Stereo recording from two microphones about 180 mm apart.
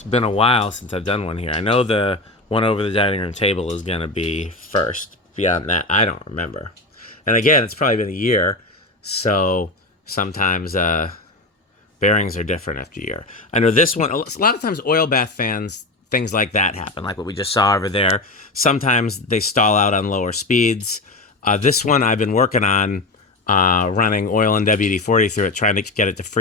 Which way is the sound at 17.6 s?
20° left (ahead or behind).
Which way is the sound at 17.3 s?
30° left (ahead or behind).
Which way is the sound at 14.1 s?
60° left (ahead or behind).